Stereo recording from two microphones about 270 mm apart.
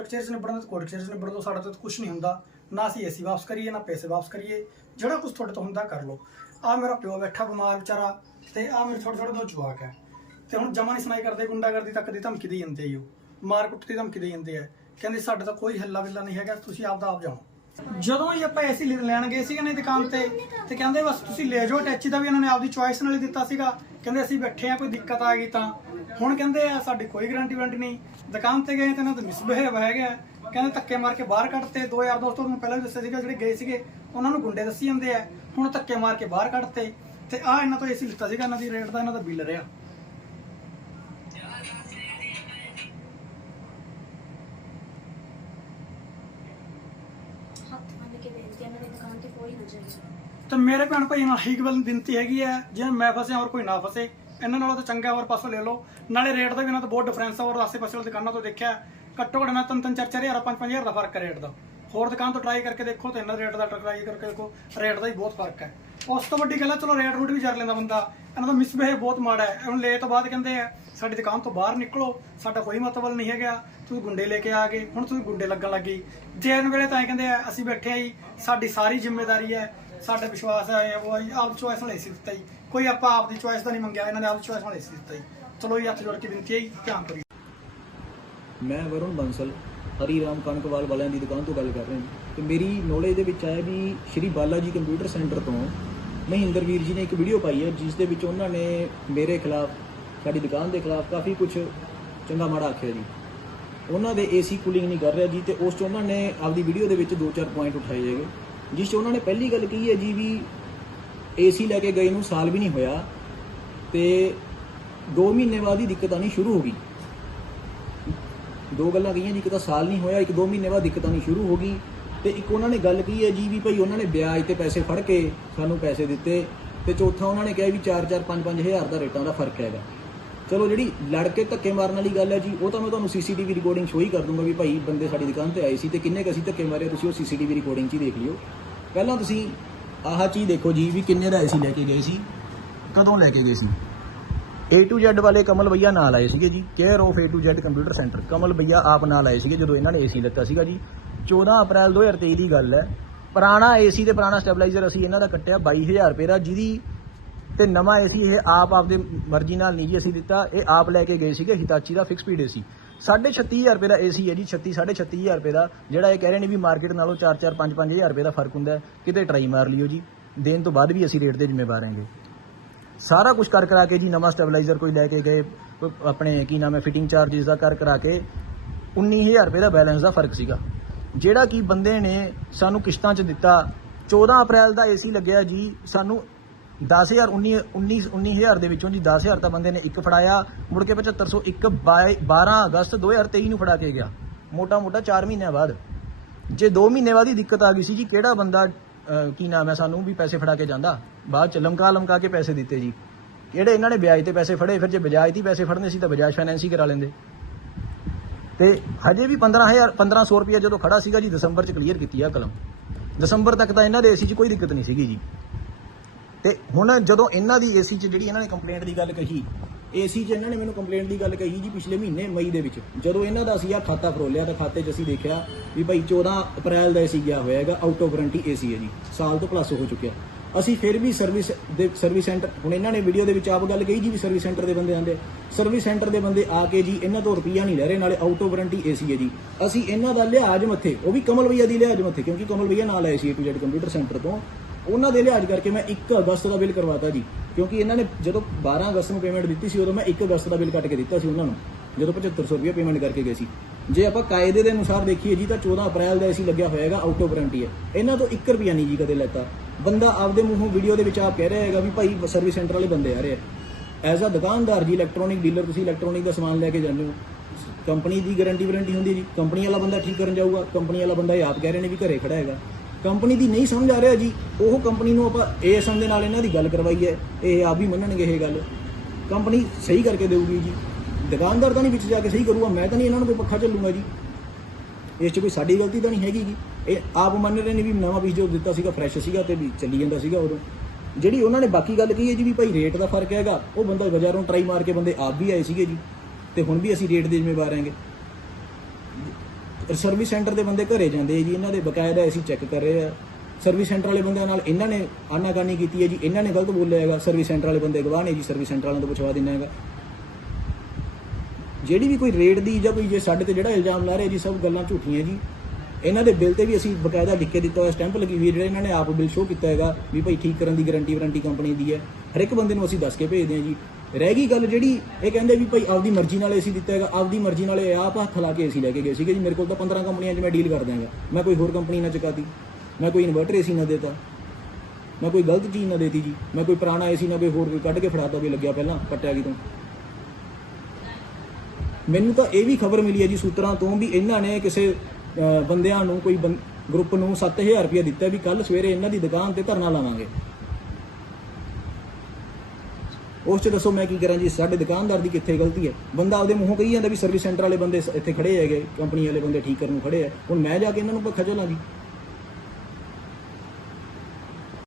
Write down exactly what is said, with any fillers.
Chair से निबड़ना court chair से निबड़ दो, साढ़े तो कुछ नहीं होंदा, ना असीं एसी वापस करिए ना पैसे वापस करिए, जिहड़ा कुछ तुहाडे तो हुंदा कर लो। आ मेरा प्यो बैठा बीमार बेचारा, ते आ मेरे थोड़े थोड़े दो जवाक है, ते हुण जमा नहीं सुनाई करदे, गुंडागर्दी तक दी धमकी देई जांदे ही, मार कुੱਟ ਦੀ धमकी देई जांदे है, कहंदे साडा तां कोई हल्ला बिल्ला नहीं हैगा, तुसीं आप दा आप जाओ। ਜਦੋਂ ਹੀ ਆਪਾਂ ਐਸੀ ਲੈਣ ਗਏ ਸੀਗੇ ਨੇ ਦੁਕਾਨ ਤੇ ਤੇ ਕਹਿੰਦੇ ਬਸ ਤੁਸੀਂ ਲੈ ਜਾਓ, ਟੈਚੀ ਦਾ ਵੀ ਇਹਨਾਂ ਨੇ ਆਪਦੀ ਚੁਆਇਸ ਨਾਲ ਹੀ ਦਿੱਤਾ ਸੀਗਾ, ਕਹਿੰਦੇ ਅਸੀਂ ਬੈਠੇ ਆ ਕੋਈ ਦਿੱਕਤ ਆ ਗਈ ਤਾਂ। ਹੁਣ ਕਹਿੰਦੇ ਆ ਸਾਡੀ ਕੋਈ ਗਾਰੰਟੀ ਵਾਰੰਟੀ ਨਹੀਂ, ਦੁਕਾਨ ਤੇ ਗਏ ਤੇ ਇਹਨਾਂ ਦਾ ਮਿਸਬਿਹੇਵ ਹੈਗਾ, ਕਹਿੰਦੇ ਧੱਕੇ ਮਾਰ ਕੇ ਬਾਹਰ ਕੱਢਤੇ। ਦੋ ਯਾਰ ਦੋਸਤ ਨੂੰ ਪਹਿਲਾਂ ਵੀ ਦੱਸਿਆ ਸੀਗਾ ਜਿਹੜੇ ਗਏ ਸੀਗੇ ਉਹਨਾਂ ਨੂੰ ਗੁੰਡੇ ਦੱਸੀ ਜਾਂਦੇ ਆ, ਹੁਣ ਧੱਕੇ ਮਾਰ ਕੇ ਬਾਹਰ ਕੱਢਤੇ। ਤੇ ਆ ਇਹਨਾਂ ਤੋਂ ਏਸੀ ਲਿੱਤਾ ਸੀਗਾ, ਇਹਨਾਂ ਦੀ ਰੇਟ ਦਾ ਇਹਨਾਂ ਦਾ ਬਿੱਲ ਰਿਹਾ। तो मेरे भैन भाई एक गल विनती हैगी है, जिवें मैं फसे और कोई ना फसे, इन्हां नालों तो चंगा और पासों ले लो, नाले रेट का भी इन्हां तो बहुत डिफरेंस है। और आसे पासे वाली दुकानों तो देखा घट्टो घट्ट मैं तीन तीन चार चार हज़ार पाँच पाँच हज़ार का फर्क है रेट का। होर दुकान तो ट्राई करके देखो तो इन्हां रेट का ट्राई करके देखो, रेट का ही बहुत फर्क है। उस तो वड्डी गल है चलो रेट रूट भी जर लेंदा बंदा, इन्हां दा मिसबिहेव बहुत माड़ा है। हुण ले तो बाद कहंदे आ साडी दुकान तो बाहर निकलो, साडा कोई मतलब नहीं है, तुसीं गुंडे लेके आ गए, हुण तुसीं गुंडे लगन लग गए। जेन वेले तां कहंदे आ असीं बैठे आई, साडी सारी जिम्मेदारी है, साडा विश्वास है वो आप चॉइस नाल एसी दित्ता जी, कोई आप आपकी चॉइस का नहीं मंगया, इन्होंने आप चॉइस नाल एसी दित्ता जी। चलो जी हथ जोड़ के विनती है, ध्यान करिए। मैं वरुण बंसल हरीराम कणकवाल वालियां दी दुकान तो गल कर रहा हूँ, तो मेरी नॉलेज दे विच आया भी श्री बाला जी कंप्यूटर सेंटर तो महेंद्रवीर जी ने एक वीडियो पाई है, जिस दे विच उन्होंने मेरे खिलाफ साडी दुकान के खिलाफ काफ़ी कुछ चंगा माड़ा आख्या जी। उन्होंने दे एसी कूलिंग नहीं कर रहा जी, तो उस उन्होंने आपकी वीडियो के विच दो चार पॉइंट उठाए है, जिस उन्होंने पहली गल की है जी भी एसी लैके गए नूं साल भी नहीं होया, तो दो महीने बाद ही दिक्कत आनी शुरू हो गई। दो गल्लां कही जी, एक तो साल नहीं होया, एक दो महीने बाद दिक्कत आनी शुरू हो गई। तो एक उन्होंने गल की है जी भी भाई उन्होंने ब्याज ते पैसे फड़ के सानू पैसे दिते, तो चौथा उन्होंने कहा भी चार चार पाँच पाँच हज़ार का रेटां का फर्क है। चलो जी लड़के धक्के मारन वाली गल है जी, वो तो मैं तुहानू सी C T V recording show ही कर दूंगा भी भाई बंदे साडी दुकान पर आए सी, किन्ने असीं धक्के मारे, तुसीं वो सी सी टी वी रिकॉर्डिंग च ही देख लियो। पहलां तुसीं आह चीज़ देखो जी भी किन्ने दा एसी लैके गए सी, कदों लैके गए सी। ए टू जैड वाले कमल भैया नाल आए सीगे जी, care of A to Z computer centre, कमल भैया आप नाल आए सीगे जदों इन्हां ने एसी लैता सीगा जी। चौदह अप्रैल दो हज़ार तेई की गल है। पुराना एसी ते पुराना स्टैबलाइजर असीं इन्हां दा कट्टिया बाई हज़ार रुपये का, जिहदी ते नवा एसी ये आप आपदे मर्जी नाल नहीं जी असीं दित्ता, ये आप लैके गए सीगे हिताची का फिक्स स्पीड एसी साढ़े छत्ती हज़ार रुपये का एसी है जी, छत्ती साढ़े छत्ती हज़ार रुपये का, जिहड़ा ये कह रहे हैं भी मार्केट नालों चार चार पाँच पाँच हज़ार रुपये का फर्क हुंदा है। किते ट्राई मार लियो जी, देन तो बाद भी असीं रेट दे जिम्मेवार हैंगे। सारा कुछ कर करा के जी नवा स्टैबलाइजर कोई लैके गए, अपने की नाम है फिटिंग चार्जिस का कर करा के उन्नी हज़ार रुपये का बैलेंस का फर्क सीगा, जिहड़ा कि बंदे ने सानू किश्तां च दिता। चौदह अप्रैल का एसी लग्या जी, सानू दस हज़ार उन्नी उन्नी उन्नी हज़ार के विचों जी दस हज़ार तो बंदे ने एक फड़ाया, मुड़ के पचहत्तर सौ एक बारह अगस्त दो हज़ार तेई नूं फड़ा के गया, मोटा मोटा चार महीनों बाद। ਜੇ ਦੋ ਮਹੀਨੇ ਬਾਅਦ ਹੀ ਦਿੱਕਤ ਆ ਗਈ ਸੀ ਜੀ, ਕਿਹੜਾ ਬੰਦਾ ਕੀ ਨਾਮ ਹੈ ਸਾਨੂੰ ਵੀ ਪੈਸੇ ਫੜਾ ਕੇ ਜਾਂਦਾ, ਬਾਅਦ ਚ ਲਮਕਾ ਲਮਕਾ ਕੇ ਪੈਸੇ ਦਿੱਤੇ ਜੀ। ਕਿਹੜੇ ਇਹਨਾਂ ਨੇ ਵਿਆਜ ਤੇ ਪੈਸੇ ਫੜੇ, ਫਿਰ ਜੇ ਬਜਾਜ ਤੇ ਪੈਸੇ ਫੜਨੇ ਸੀ ਤਾਂ ਬਜਾਜ ਫਾਈਨੈਂਸ ਹੀ ਕਰਾ ਲੈਂਦੇ। ਤੇ ਹਜੇ ਵੀ ਪੰਦਰਾਂ ਹਜ਼ਾਰ ਪੰਦਰਾਂ ਸੌ ਰੁਪਇਆ ਜਦੋਂ ਖੜਾ ਸੀਗਾ ਜੀ, ਦਸੰਬਰ ਚ ਕਲੀਅਰ ਕੀਤੀ ਆ ਕਲਮ। ਦਸੰਬਰ ਤੱਕ ਤਾਂ ਇਹਨਾਂ ਦੇ ਏਸੀ ਚ ਕੋਈ ਦਿੱਕਤ ਨਹੀਂ ਸੀਗੀ ਜੀ। ਤੇ ਹੁਣ ਜਦੋਂ ਇਹਨਾਂ ਦੀ ਏਸੀ ਚ ਜਿਹੜੀ ਇਹਨਾਂ ਨੇ ਕੰਪਲੇਂਟ ਦੀ ਗੱਲ ਕਹੀ, ਏਸੀ ਚ ਇਹਨਾਂ ਨੇ ਮੈਨੂੰ ਕੰਪਲੇਂਟ ਦੀ ਗੱਲ ਕਹੀ ਜੀ ਪਿਛਲੇ ਮਹੀਨੇ ਮਈ ਦੇ ਵਿੱਚ, ਜਦੋਂ ਇਹਨਾਂ ਦਾ ਅਸੀਂ ਆ ਖਾਤਾ ਫਰੋਲਿਆ ਤਾਂ ਖਾਤੇ 'ਚ ਅਸੀਂ ਦੇਖਿਆ ਵੀ ਭਾਈ ਚੌਦਾਂ ਅਪ੍ਰੈਲ ਦਾ ਏਸੀ ਗਿਆ ਹੋਇਆ ਹੈਗਾ, ਆਊਟ ਆਫ ਵਾਰੰਟੀ ਏਸੀ ਹੈ ਜੀ, ਸਾਲ ਤੋਂ ਪਲੱਸ ਹੋ ਚੁੱਕਿਆ। ਅਸੀਂ ਫਿਰ ਵੀ ਸਰਵਿਸ ਦੇ ਸਰਵਿਸ ਸੈਂਟਰ, ਹੁਣ ਇਹਨਾਂ ਨੇ ਵੀਡੀਓ ਦੇ ਵਿੱਚ ਆਪ ਗੱਲ ਕਹੀ ਜੀ ਵੀ ਸਰਵਿਸ ਸੈਂਟਰ ਦੇ ਬੰਦੇ ਆਉਂਦੇ, ਸਰਵਿਸ ਸੈਂਟਰ ਦੇ ਬੰਦੇ ਆ ਕੇ ਜੀ ਇਹਨਾਂ ਤੋਂ ਰੁਪਈਆ ਨਹੀਂ ਲੈ ਰਹੇ, ਨਾਲੇ ਆਊਟ ਆਫ ਵਾਰੰਟੀ ਏਸੀ ਹੈ ਜੀ। ਅਸੀਂ ਇਹਨਾਂ ਦਾ ਲਿਹਾਜ਼ ਮੱਥੇ, ਉਹ ਵੀ ਕਮਲ ਭਈਆ ਦੀ ਲਿਹਾਜ਼ ਮੱਥੇ, ਕਿਉਂਕਿ ਕਮਲ ਭਈਆ ਨਾਲ ਆਏ ਸੀ A to Z computer centre ਤੋਂ, ਉਹਨਾਂ ਦੇ ਲਿਹਾਜ਼ ਕਰਕੇ ਮੈਂ ਇੱਕ ਅਗਸਤ ਦਾ ਬਿੱਲ ਕਰਵਾਤਾ ਜੀ। ਕਿਉਂਕਿ ਇਹਨਾਂ ਨੇ ਜਦੋਂ ਬਾਰਾਂ ਅਗਸਤ ਨੂੰ ਪੇਮੈਂਟ ਦਿੱਤੀ ਸੀ, ਉਦੋਂ ਮੈਂ ਇੱਕ ਅਗਸਤ ਦਾ ਬਿੱਲ ਕੱਟ ਕੇ ਦਿੱਤਾ ਸੀ ਉਹਨਾਂ ਨੂੰ, ਜਦੋਂ ਪਝੱਤਰ ਸੌ ਰੁਪਇਆ ਪੇਮੈਂਟ ਕਰਕੇ ਗਏ ਸੀ। ਜੇ ਆਪਾਂ ਕਾਇਦੇ ਦੇ ਅਨੁਸਾਰ ਦੇਖੀਏ ਜੀ ਤਾਂ ਚੌਦਾਂ ਅਪ੍ਰੈਲ ਦਾ ਏਸੀ ਲੱਗਿਆ ਹੋਇਆ ਹੈਗਾ, ਆਊਟ ਆਫ ਵਾਰੰਟੀ ਹੈ। ਇਹਨਾਂ ਤੋਂ ਇੱਕ ਰੁਪਇਆ ਨਹੀਂ ਜੀ ਕਦੇ ਲੈਤਾ। ਬੰਦਾ ਆਪਦੇ ਮੂੰਹੋਂ ਵੀਡੀਓ ਦੇ ਵਿੱਚ ਆਪ ਕਹਿ ਰਿਹਾ ਹੈਗਾ ਵੀ ਭਾਈ ਸਰਵਿਸ ਸੈਂਟਰ ਵਾਲੇ ਬੰਦੇ ਆ ਰਹੇ ਆ। ਐਜ਼ ਅ ਦੁਕਾਨਦਾਰ ਜੀ, ਇਲੈਕਟ੍ਰੋਨਿਕ ਡੀਲਰ, ਤੁਸੀਂ ਇਲੈਕਟ੍ਰੋਨਿਕ ਦਾ ਸਮਾਨ ਲੈ ਕੇ ਜਾਂਦੇ ਹੋ, ਕੰਪਨੀ ਦੀ ਗਾਰੰਟੀ ਵਾਰੰਟੀ ਹੁੰਦੀ ਜੀ। ਕੰਪਨੀ ਵਾਲਾ ਬੰਦਾ ਠੀਕ ਕਰਨ ਜਾਊਗਾ, ਕੰਪਨੀ ਵਾਲਾ ਬੰਦਾ ਇਹ ਆਪ ਕਹਿ ਰਹੇ ਨੇ ਵੀ ਘਰੇ ਖੜਾ ਹੈਗਾ। ਕੰਪਨੀ ਦੀ ਨਹੀਂ ਸਮਝ ਆ ਰਿਹਾ ਜੀ, ਉਹ ਕੰਪਨੀ ਨੂੰ ਆਪਾਂ ਏਐਸਐਮ ਦੇ ਨਾਲ ਇਹਨਾਂ ਦੀ ਗੱਲ ਕਰਵਾਈ ਹੈ, ਇਹ ਆਪ ਵੀ ਮੰਨਣਗੇ ਇਹ ਗੱਲ, ਕੰਪਨੀ ਸਹੀ ਕਰਕੇ ਦੇਊਗੀ ਜੀ। ਦੁਕਾਨਦਾਰ ਤਾਂ ਨਹੀਂ ਵਿੱਚ ਜਾ ਕੇ ਸਹੀ ਕਰੂਗਾ, ਮੈਂ ਤਾਂ ਨਹੀਂ ਇਹਨਾਂ ਨੂੰ ਕੋਈ ਪੱਖਾ ਚੱਲੂਗਾ ਜੀ, ਇਸ 'ਚ ਕੋਈ ਸਾਡੀ ਗਲਤੀ ਤਾਂ ਨਹੀਂ ਹੈਗੀ ਜੀ। ਇਹ ਆਪ ਮੰਨ ਰਹੇ ਨੇ ਵੀ ਨਵਾਂ ਪੀਸ ਜੋ ਦਿੱਤਾ ਸੀਗਾ ਫਰੈਸ਼ ਸੀਗਾ ਤੇ ਵੀ ਚੱਲੀ ਜਾਂਦਾ ਸੀਗਾ ਉਦੋਂ। ਜਿਹੜੀ ਉਹਨਾਂ ਨੇ ਬਾਕੀ ਗੱਲ ਕਹੀ ਹੈ ਜੀ ਵੀ ਭਾਈ ਰੇਟ ਦਾ ਫਰਕ ਹੈਗਾ, ਉਹ ਬੰਦਾ ਬਾਜ਼ਾਰੋਂ ਟਰਾਈ ਮਾਰ ਕੇ ਬੰਦੇ ਆਪ ਵੀ ਆਏ ਸੀਗੇ ਜੀ, ਤੇ ਹੁਣ ਵੀ ਅਸੀਂ ਰੇਟ ਦੇ ਜ਼ਿੰਮੇਵਾਰ ਹੈਗੇ। ਸਰਵਿਸ ਸੈਂਟਰ ਦੇ ਬੰਦੇ ਘਰੇ ਜਾਂਦੇ ਜੀ, ਇਹਨਾਂ ਦੇ ਬਕਾਇਦਾ ਅਸੀਂ ਚੈੱਕ ਕਰ ਰਹੇ ਆ। ਸਰਵਿਸ ਸੈਂਟਰ ਵਾਲੇ ਬੰਦਿਆਂ ਨਾਲ ਇਹਨਾਂ ਨੇ ਆਨਾਕਾਨੀ ਕੀਤੀ ਹੈ ਜੀ, ਇਹਨਾਂ ਨੇ ਗਲਤ ਬੋਲਿਆ ਹੈਗਾ। ਸਰਵਿਸ ਸੈਂਟਰ ਵਾਲੇ ਬੰਦੇ ਗਵਾਹ ਨੇ ਜੀ, ਸਰਵਿਸ ਸੈਂਟਰ ਵਾਲਿਆਂ ਤੋਂ ਪੁੱਛਵਾ ਦਿੰਦਾ ਹੈਗਾ। ਜਿਹੜੀ ਵੀ ਕੋਈ ਰੇਟ ਦੀ ਜਾਂ ਕੋਈ ਜੇ ਸਾਡੇ ਤੇ ਜਿਹੜਾ ਇਲਜ਼ਾਮ ਲਾ ਰਹੇ ਜੀ, ਸਭ ਗੱਲਾਂ ਝੂਠੀਆਂ ਜੀ। ਇਹਨਾਂ ਦੇ ਬਿੱਲ ਤੇ ਵੀ ਅਸੀਂ ਬਕਾਇਦਾ ਲਿਖ ਕੇ ਦਿੱਤਾ ਹੋਇਆ, ਸਟੈਂਪ ਲੱਗੀ ਹੋਈ ਹੈ, ਜਿਹੜਾ ਇਹਨਾਂ ਨੇ ਆਪ ਬਿੱਲ ਸ਼ੋਅ ਕੀਤਾ ਹੈਗਾ ਵੀ ਭਾਈ ਠੀਕ ਕਰਨ ਦੀ ਗਾਰੰਟੀ ਵਾਰੰਟੀ ਕੰਪਨੀ ਦੀ ਹੈ। ਹਰ ਇੱਕ ਬੰਦੇ ਨੂੰ ਅਸੀਂ ਦੱਸ ਕੇ ਭੇਜਦੇ ਹਾਂ ਜੀ। ਰਹਿ ਗਈ ਗੱਲ ਜਿਹੜੀ ਇਹ ਕਹਿੰਦੇ ਵੀ ਭਾਈ ਆਪਦੀ ਮਰਜ਼ੀ ਨਾਲ ਏਸੀ ਦਿੱਤਾ ਹੈਗਾ, ਆਪਦੀ ਮਰਜ਼ੀ ਨਾਲ ਇਹ ਆਪ ਹੱਥ ਲਾ ਕੇ ਏਸੀ ਲੈ ਕੇ ਗਏ ਸੀਗੇ ਜੀ। ਮੇਰੇ ਕੋਲ ਤਾਂ ਪੰਦਰਾਂ ਕੰਪਨੀਆਂ 'ਚ ਮੈਂ ਡੀਲ ਕਰ ਦਿਆਂਗਾ, ਮੈਂ ਕੋਈ ਹੋਰ ਕੰਪਨੀ ਨਾ ਚੁਕਾਤੀ, ਮੈਂ ਕੋਈ ਇਨਵਰਟਰ ਏਸੀ ਨਾ ਦੇਤਾ, ਮੈਂ ਕੋਈ ਗਲਤ ਚੀਜ਼ ਨਾ ਦੇਤੀ ਜੀ, ਮੈਂ ਕੋਈ ਪੁਰਾਣਾ ਏਸੀ ਨਾ ਕੋਈ ਹੋਰ ਕੋਈ ਕੱਢ ਕੇ ਫੜਾਤਾ ਵੀ ਲੱਗਿਆ ਪਹਿਲਾਂ ਪੱਟਿਆ ਕੀ ਤੋਂ। ਮੈਨੂੰ ਤਾਂ ਇਹ ਵੀ ਖਬਰ ਮਿਲੀ ਹੈ ਜੀ ਸੂਤਰਾਂ ਤੋਂ ਵੀ ਇਹਨਾਂ ਨੇ ਕਿਸੇ ਬੰਦਿਆਂ ਨੂੰ ਕੋਈ ਗਰੁੱਪ ਨੂੰ ਸੱਤ ਹਜ਼ਾਰ ਰੁਪਇਆ ਦਿੱਤਾ ਵੀ ਕੱਲ ਸਵੇਰੇ ਇਹਨਾਂ ਦੀ ਦੁਕਾਨ ਤੇ ਧਰਨਾ ਲਾਵਾਂਗੇ। ਉਸ 'ਚ ਦੱਸੋ ਮੈਂ ਕੀ ਕਰਾਂ ਜੀ, ਸਾਡੇ ਦੁਕਾਨਦਾਰ ਦੀ ਕਿੱਥੇ ਗਲਤੀ ਹੈ? ਬੰਦਾ ਆਪਦੇ ਮੂੰਹੋਂ ਕਹੀ ਜਾਂਦਾ ਵੀ ਸਰਵਿਸ ਸੈਂਟਰ ਵਾਲੇ ਬੰਦੇ ਇੱਥੇ ਖੜੇ ਹੈਗੇ, ਕੰਪਨੀ ਵਾਲੇ ਬੰਦੇ ਠੀਕ ਕਰਨ ਨੂੰ ਖੜੇ ਹੈ, ਹੁਣ ਮੈਂ ਜਾ ਕੇ ਇਹਨਾਂ ਨੂੰ ਪੱਖਾ ਝੋਲਾਂ ਜੀ।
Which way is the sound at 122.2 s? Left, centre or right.
Centre.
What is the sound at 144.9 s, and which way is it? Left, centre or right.
A man's voice, centre.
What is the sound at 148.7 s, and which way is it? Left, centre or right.
A man's voice, centre.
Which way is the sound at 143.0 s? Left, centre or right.
Centre.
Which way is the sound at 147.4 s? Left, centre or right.
Centre.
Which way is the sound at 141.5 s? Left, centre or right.
Right.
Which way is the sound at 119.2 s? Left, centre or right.
Centre.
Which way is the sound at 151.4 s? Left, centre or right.
Centre.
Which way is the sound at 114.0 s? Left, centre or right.
Centre.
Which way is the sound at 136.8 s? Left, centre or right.
Centre.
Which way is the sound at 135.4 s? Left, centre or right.
Centre.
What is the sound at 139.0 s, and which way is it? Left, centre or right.
A man's voice, centre.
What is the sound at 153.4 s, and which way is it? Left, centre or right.
A man's voice, centre.